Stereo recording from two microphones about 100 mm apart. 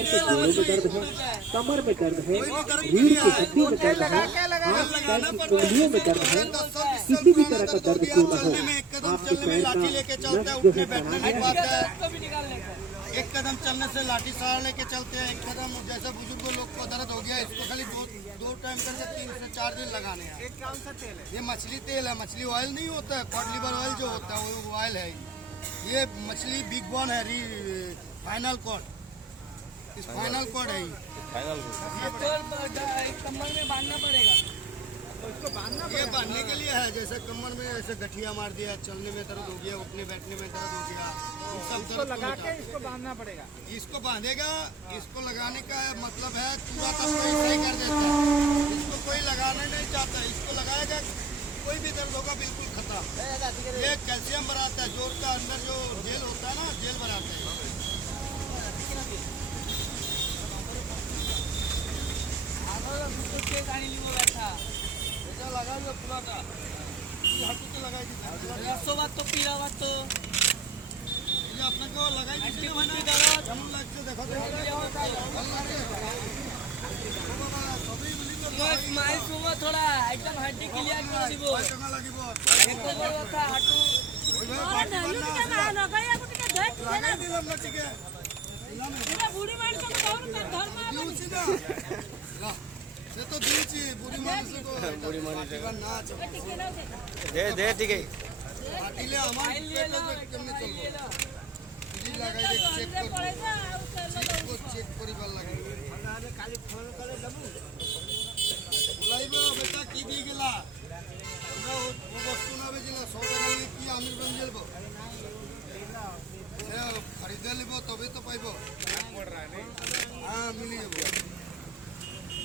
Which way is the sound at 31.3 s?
10° right (ahead or behind).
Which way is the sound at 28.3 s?
45° left (ahead or behind).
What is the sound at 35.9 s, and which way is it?
Speech, 45° left (ahead or behind).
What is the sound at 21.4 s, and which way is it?
Speech, 40° left (ahead or behind).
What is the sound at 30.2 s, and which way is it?
Speech, 45° left (ahead or behind).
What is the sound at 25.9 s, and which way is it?
Speech, 40° left (ahead or behind).